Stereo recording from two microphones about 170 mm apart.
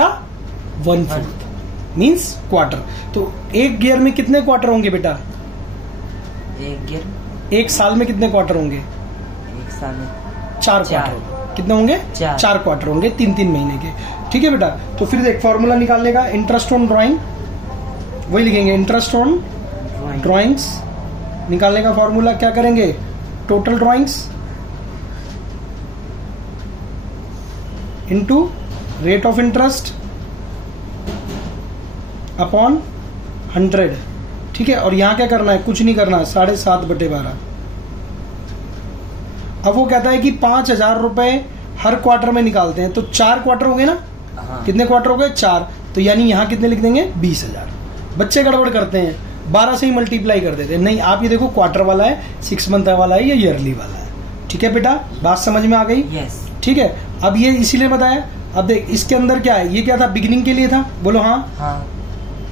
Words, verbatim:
One fourth means quarter. तो एक gear में कितने क्वार्टर होंगे बेटा? एक गियर एक साल में कितने क्वार्टर होंगे? एक साल में चार क्वार्टर। कितने होंगे? चार, चार क्वार्टर होंगे तीन तीन महीने के। ठीक है बेटा। तो फिर देख फॉर्मूला निकालने का, इंटरेस्ट ऑन ड्राइंग वही लिखेंगे, इंटरेस्ट ऑन ड्राइंग्स निकालने का फॉर्मूला क्या करेंगे? Total drawings into rate of interest upon hundred. ठीक है। और यहां क्या करना है? कुछ नहीं करना, साढ़े सात बटे बारह। अब वो कहता है कि पांच हजार रुपए हर क्वार्टर में निकालते हैं, तो चार क्वार्टर हो गए ना? हाँ। कितने क्वार्टर हो गए? चार। तो यानी यहां कितने लिख देंगे? बीस हजार। बच्चे गड़बड़ करते हैं, बारह से ही मल्टीप्लाई कर देते हैं। नहीं, आप ये देखो क्वार्टर वाला है, सिक्स मंथ वाला है या ईयरली वाला है। ठीक है बेटा, बात समझ में आ गई? यस। ठीक है। अब ये इसीलिए बताया। अब देख इसके अंदर क्या है, ये क्या था? बिगिनिंग के लिए था, बोलो हाँ, हाँ।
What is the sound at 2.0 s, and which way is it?
Speech, 45° right (ahead or behind).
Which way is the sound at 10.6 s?
50° right (ahead or behind).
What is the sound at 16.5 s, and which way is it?
Speech, 50° right (ahead or behind).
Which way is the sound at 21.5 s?
50° right (ahead or behind).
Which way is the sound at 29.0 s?
50° right (ahead or behind).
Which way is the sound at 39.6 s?
45° right (ahead or behind).